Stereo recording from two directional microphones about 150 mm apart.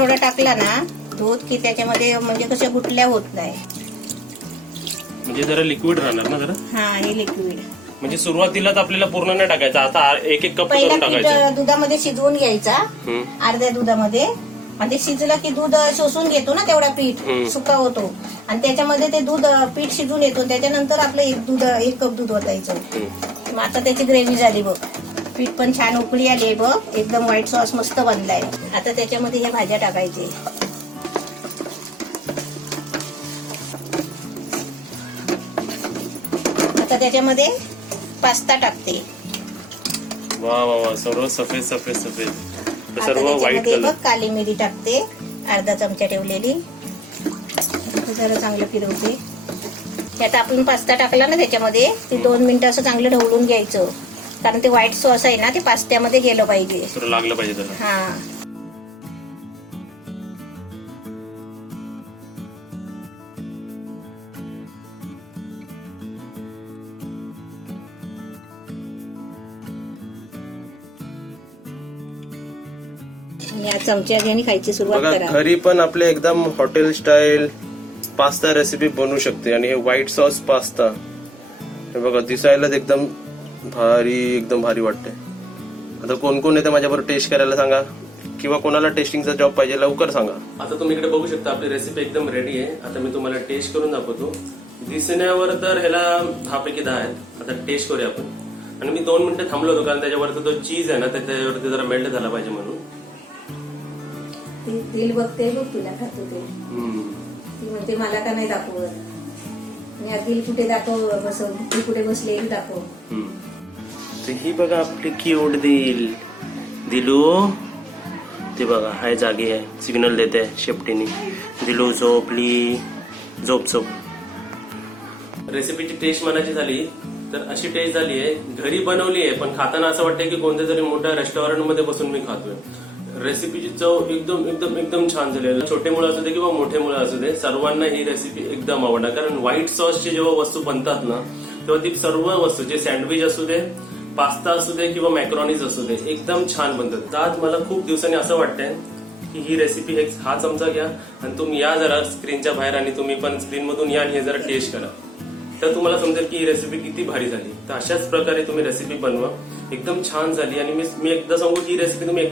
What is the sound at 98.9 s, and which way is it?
Speech, 10° right (ahead or behind).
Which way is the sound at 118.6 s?
10° left (ahead or behind).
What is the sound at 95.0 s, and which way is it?
Speech, 10° right (ahead or behind).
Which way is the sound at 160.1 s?
10° right (ahead or behind).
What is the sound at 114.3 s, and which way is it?
Speech, 10° left (ahead or behind).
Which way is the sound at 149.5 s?
10° right (ahead or behind).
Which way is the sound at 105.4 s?
25° left (ahead or behind).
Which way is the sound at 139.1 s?
10° right (ahead or behind).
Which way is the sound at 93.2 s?
5° right (ahead or behind).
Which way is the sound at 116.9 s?
10° left (ahead or behind).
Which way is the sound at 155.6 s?
10° right (ahead or behind).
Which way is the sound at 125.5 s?
10° right (ahead or behind).